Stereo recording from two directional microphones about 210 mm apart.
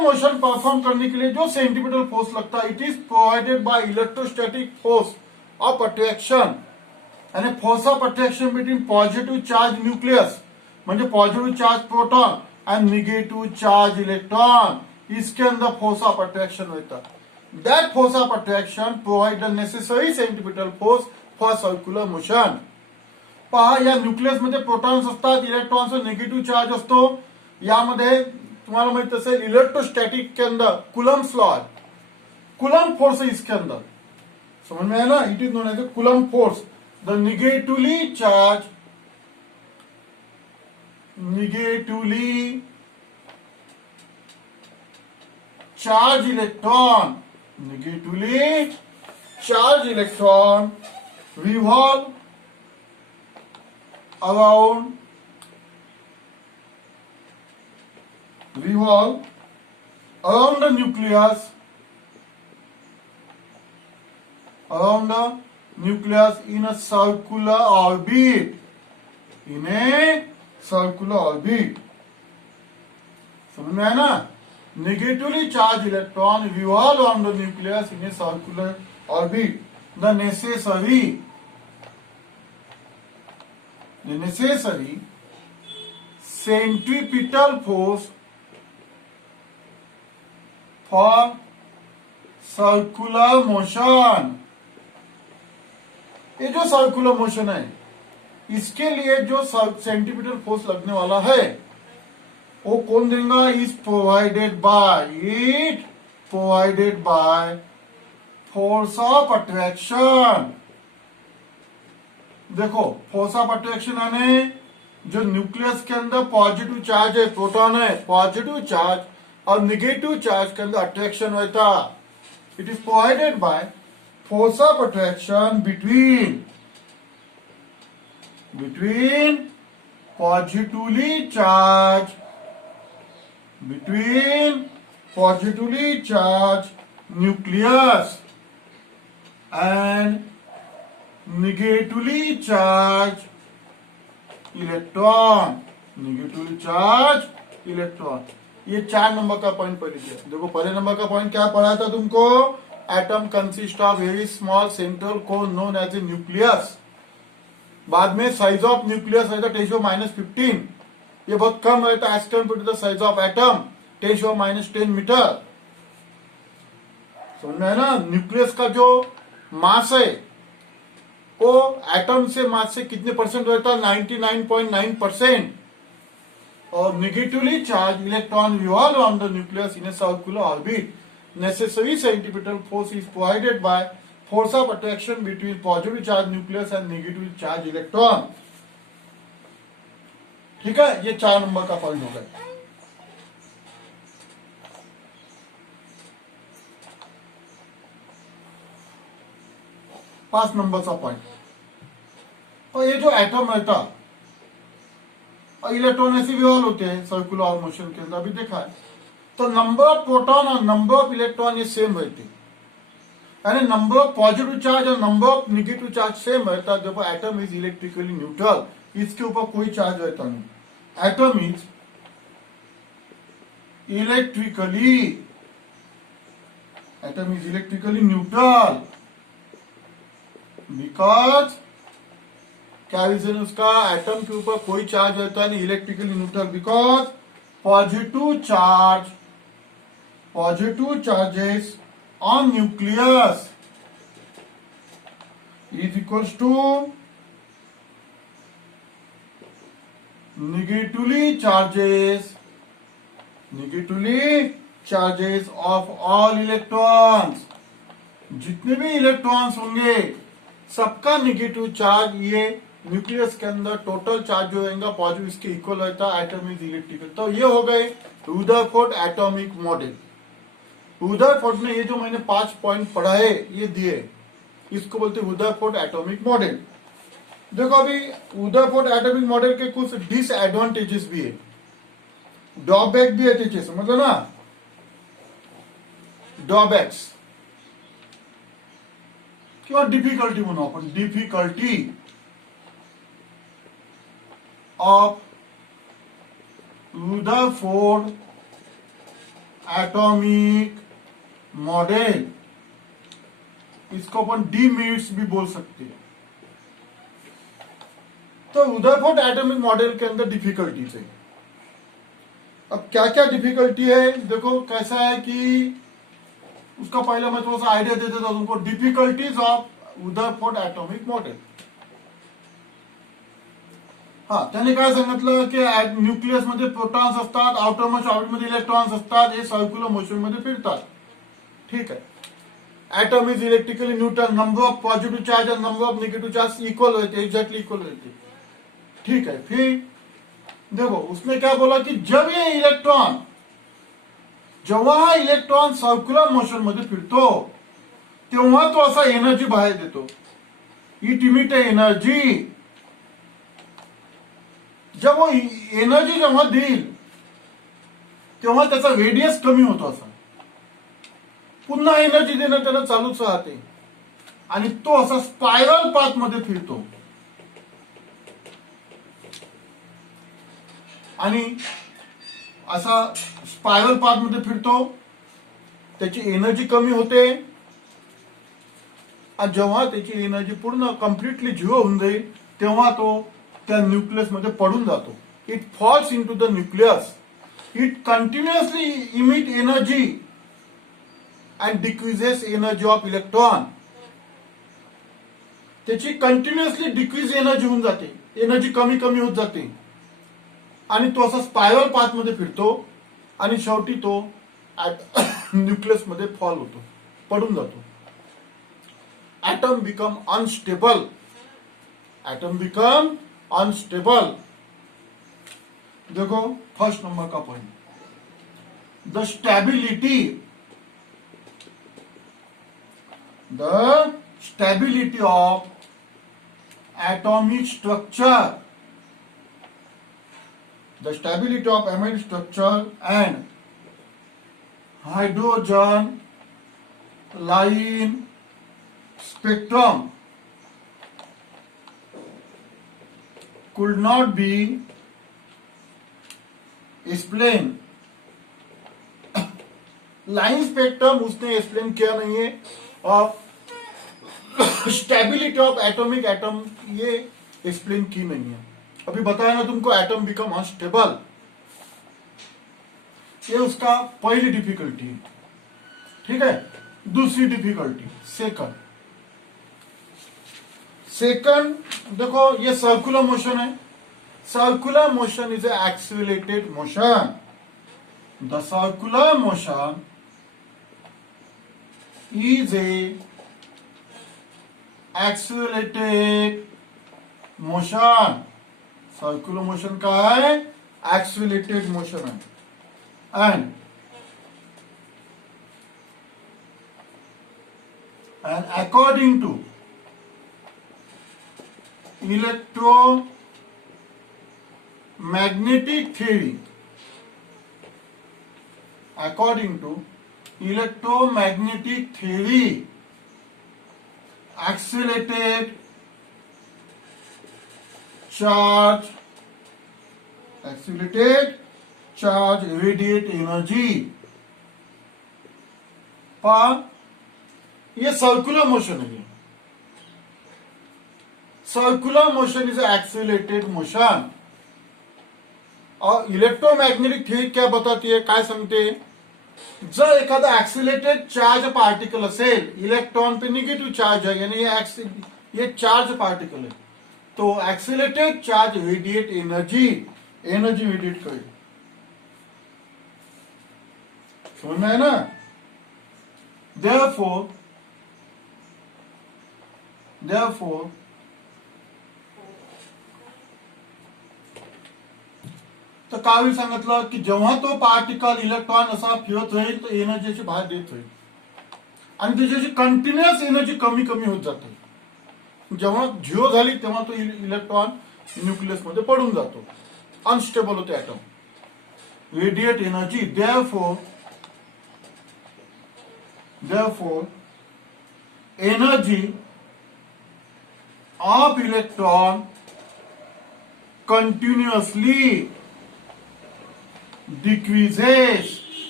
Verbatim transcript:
Motion perform करने के लिए जो सेंट्रीपिटल फोर्स लगता है it is provided by electrostatic force of attraction आणि force of attraction between positive charge nucleus म्हणजे positive charge proton and negative charge electron. इसके अंदर force of attraction होता है. That force of attraction provide the necessary centripetal force for circular motion. पहा या nucleus मध्ये protons असतात, इलेक्ट्रॉन्सचा negative charge असतो. यामध्ये तुम्हाला माहित असेल इलेक्ट्रोस्टैटिक के अंदर कुलम्ब्स लॉ है, कुलम्ब फोर्स है इसके अंदर, समझ में है ना. It is known as coulomb force. The negatively charge negatively charged electron negatively charged electron revolve around revolve around the nucleus around the nucleus in a circular orbit in a circular orbit. समझ में है ना. Negatively charge electron revolve on the nucleus in a circular orbit. The necessary the necessary centripetal force for circular motion. ये जो circular motion है इसके लिए जो सेंट्रीपिटल फोर्स लगने वाला है वो कौन देगा. Is provided by it provided by force of attraction. देखो फोर्स ऑफ अट्रैक्शन यानी जो न्यूक्लियस के अंदर पॉजिटिव चार्ज है, प्रोटॉन है, पॉजिटिव चार्ज और निगेटिव चार्ज के अंदर अट्रैक्शन होता. It is provided by force of attraction between between positively charged between positively charged nucleus and negatively charged electron. negatively charged electron. ये चार नंबर का point पढ़ लीजिए. देखो पहले नंबर का पॉइंट क्या पढ़ा था तुमको. Atom consist of very small central core known as a nucleus. बाद में साइज ऑफ न्यूक्लियस रहता है टेन माइनस फिफ्टीन, ये बहुत कम रहता है as compare to the size of atom ten minus ten metre. समझ में है ना, न्यूक्लियस का जो मास है वो एटम से मास से कितने परसेंट रहता है, ninety nine point nine percent. और negatively charge electron revolve on the nucleus in a circular orbit. Necessary centripetal force is provided by force of attraction between positively charged nucleus and negatively charged electron. ठीक है, ये चार number का point हो गया। पांच number का point, और ये जो एटम रहता इलेक्ट्रॉन ऐसे रिवॉल्व होते हैं सर्कुलर मोशन के अंदर, अभी देखा है। तो नंबर ऑफ प्रोटॉन और नंबर ऑफ इलेक्ट्रॉन ये सेम रहते हैं, यानी नंबर ऑफ पॉजिटिव चार्ज और number of negative charge same रहता है जब एटम इज इलेक्ट्रिकली न्यूट्रल, इसके ऊपर कोई चार्ज रहता नहीं। Atom is electrically atom is electrically neutral because क्या रीजन उसका, एटम के ऊपर कोई चार्ज रहता है नहीं, electrically neutral because positive charge positive charges on nucleus is equals to negatively charges negatively charges of all electrons. जितने भी इलेक्ट्रॉन्स होंगे सबका नेगेटिव चार्ज ये न्यूक्लियस के अंदर टोटल चार्ज जो रहेगा पॉजिटिव इसके इक्वल रहता है, एटम इज इलेक्ट्रिकल। तो ये हो गए रुदरफोर्ड एटॉमिक मॉडल। रुदरफोर्ड ने ये जो मैंने पांच पॉइंट पढ़ा है ये दिए, इसको बोलते हैं रुदरफोर्ड एटॉमिक मॉडल। देखो अभी रुदरफोर्ड एटॉमिक मॉडल के कुछ डिसएडवांटेजेस भी है, ड्रॉबैक भी है, समझो ना, ड्रॉबैक्स किंवा डिफिकल्टी म्हणू आपण, difficulty of Rutherford atomic model, इसको अपन डीमेरिट्स भी बोल सकते हैं। तो रुदरफोर्ड एटॉमिक मॉडल के अंदर डिफिकल्टीज है। अब क्या क्या डिफिकल्टी है, देखो कैसा है कि उसका पहले मैं थोड़ा सा आइडिया दे देता हूं तुमको। Difficulties of Rutherford atomic model. हा, त्याने काय सांगितलं की न्यूक्लियस मध्ये प्रोटॉन्स असतात, आउटर मोस्ट ऑर्बिट मध्ये इलेक्ट्रॉन्स असतात, हे सर्क्युलर मोशन मध्ये फिरतात, ठीक आहे। Atom is electrically neutral, number of positive charge और number of negative charge equal रहते हैं, एग्जैक्टली इक्वल रहते हैं, ठीक है। फिर देखो उसने क्या बोला कि जब ये इलेक्ट्रॉन जेव्हा हा इलेक्ट्रॉन सर्क्युलर मोशन मध्ये फिरतो तेव्हा तो असा एनर्जी बाहेर देतो, इट इमिट एनर्जी। जब वो एनर्जी जेव्हा देईल तेव्हा त्याचा रेडियस कमी होतो, असा पुन्हा एनर्जी देणं त्याला चालूच राहते आणि तो असा स्पायरल पाथ मध्ये फिरतो आणि असा स्पायरल पाथ मध्ये फिरतो, त्याची एनर्जी कमी होते आणि जेव्हा त्याची एनर्जी पूर्ण कम्प्लिटली झिरो होऊन जाईल तेव्हा तो त्या न्यूक्लियस मध्ये पडून जातो। It falls into the nucleus, it continuously emit energy and decreases energy of electron. त्याची कंटिन्युअसली डिक्रीज एनर्जी होऊन जाते, एनर्जी कमी कमी होत जाते आणि तो असा स्पायरल पाथ मध्ये फिरतो आणि शेवटी तो न्यूक्लियस मध्ये फॉल होतो, पडून जातो। Atom become unstable, atom become unstable. देखो फर्स्ट नंबर का point, the stability, the stability of atomic structure, the stability of atomic structure and hydrogen line spectrum could not be explained. Line spectrum उसने explain किया नहीं है, और stability of atomic atom ये explain की नहीं है। अभी बताया ना तुमको, एटम बिकम अनस्टेबल, ये उसका पहली डिफिकल्टी है, ठीक है। दूसरी डिफिकल्टी सेकंड, सेकंड देखो ये सर्कुलर मोशन है, circular motion is a accelerated motion, the circular motion is a accelerated motion, circular motion का है एक्सिलरेटेड मोशन है, and and according to electromagnetic theory, according to electromagnetic theory, accelerated charge, accelerated charge radiate energy। पर ये circular motion है, circular motion is accelerated motion. और electromagnetic theory क्या बताती है, काय सांगते, जर एखादा ऍक्सिलरेटेड चार्ज पार्टिकल असेल, इलेक्ट्रॉन पे निगेटिव्ह चार्ज है, यानी ये ये चार्ज पार्टिकल है, तो ऍक्सिलरेटेड charge radiate energy, energy radiate करे, समझ में है ना। देयरफॉर देयरफॉर तर काय सांगितलं की जेव्हा तो पार्टिकल इलेक्ट्रॉन असा फिरत राहील तर एनर्जीची बाहेर देत राहील आणि त्याची कंटिन्युअस एनर्जी कमी कमी होत जाते। जेव्हा झिरो झाली तेव्हा तो इलेक्ट्रॉन न्यूक्लियस मध्ये पडून जातो, अनस्टेबल होते atom, radiate energy. Therefore therefore energy of electron continuously decreases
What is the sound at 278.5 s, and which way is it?
Speech, 20° right (ahead or behind).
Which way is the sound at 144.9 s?
10° right (ahead or behind).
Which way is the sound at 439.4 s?
15° right (ahead or behind).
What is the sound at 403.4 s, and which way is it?
A man's voice, 20° right (ahead or behind).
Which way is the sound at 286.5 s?
20° right (ahead or behind).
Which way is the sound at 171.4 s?
20° right (ahead or behind).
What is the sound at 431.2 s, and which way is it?
A man's voice, 20° right (ahead or behind).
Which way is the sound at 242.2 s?
15° right (ahead or behind).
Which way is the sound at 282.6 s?
20° right (ahead or behind).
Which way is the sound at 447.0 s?
15° right (ahead or behind).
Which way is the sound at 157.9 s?
20° right (ahead or behind).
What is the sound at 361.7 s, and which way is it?
A man's voice, 15° right (ahead or behind).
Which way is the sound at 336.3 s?
20° right (ahead or behind).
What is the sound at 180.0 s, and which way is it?
Speech, 15° right (ahead or behind).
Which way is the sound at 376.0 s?
15° right (ahead or behind).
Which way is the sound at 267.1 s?
25° right (ahead or behind).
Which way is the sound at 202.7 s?
20° right (ahead or behind).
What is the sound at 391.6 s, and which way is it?
A man's voice, 15° right (ahead or behind).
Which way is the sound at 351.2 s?
10° right (ahead or behind).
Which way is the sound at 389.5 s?
10° right (ahead or behind).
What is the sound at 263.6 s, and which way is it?
Speech, 20° right (ahead or behind).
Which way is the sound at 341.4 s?
15° right (ahead or behind).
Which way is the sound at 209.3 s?
15° right (ahead or behind).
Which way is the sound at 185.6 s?
20° right (ahead or behind).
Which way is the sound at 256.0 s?
15° right (ahead or behind).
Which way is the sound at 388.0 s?
15° right (ahead or behind).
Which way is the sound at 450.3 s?
15° right (ahead or behind).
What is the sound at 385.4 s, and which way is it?
A man's voice, 20° right (ahead or behind).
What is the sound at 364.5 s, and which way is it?
A man's voice, 10° right (ahead or behind).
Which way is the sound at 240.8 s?
20° right (ahead or behind).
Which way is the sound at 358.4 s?
15° right (ahead or behind).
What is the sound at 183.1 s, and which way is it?
Speech, 20° right (ahead or behind).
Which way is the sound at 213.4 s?
15° right (ahead or behind).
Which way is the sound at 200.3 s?
15° right (ahead or behind).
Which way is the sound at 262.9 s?
20° right (ahead or behind).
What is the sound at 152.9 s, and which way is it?
A man's voice, 20° right (ahead or behind).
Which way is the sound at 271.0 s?
20° right (ahead or behind).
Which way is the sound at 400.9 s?
15° right (ahead or behind).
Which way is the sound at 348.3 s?
15° right (ahead or behind).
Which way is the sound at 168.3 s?
20° right (ahead or behind).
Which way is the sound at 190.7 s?
25° right (ahead or behind).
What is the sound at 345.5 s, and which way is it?
A man's voice, 15° right (ahead or behind).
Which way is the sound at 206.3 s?
15° right (ahead or behind).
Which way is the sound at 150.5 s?
20° right (ahead or behind).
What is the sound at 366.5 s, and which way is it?
A man's voice, 10° right (ahead or behind).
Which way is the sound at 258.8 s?
15° right (ahead or behind).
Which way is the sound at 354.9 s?
15° right (ahead or behind).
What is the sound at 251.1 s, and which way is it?
Speech, 15° right (ahead or behind).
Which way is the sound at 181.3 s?
25° right (ahead or behind).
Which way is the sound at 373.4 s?
15° right (ahead or behind).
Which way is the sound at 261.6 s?
20° right (ahead or behind).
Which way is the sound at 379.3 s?
15° right (ahead or behind).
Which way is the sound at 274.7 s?
20° right (ahead or behind).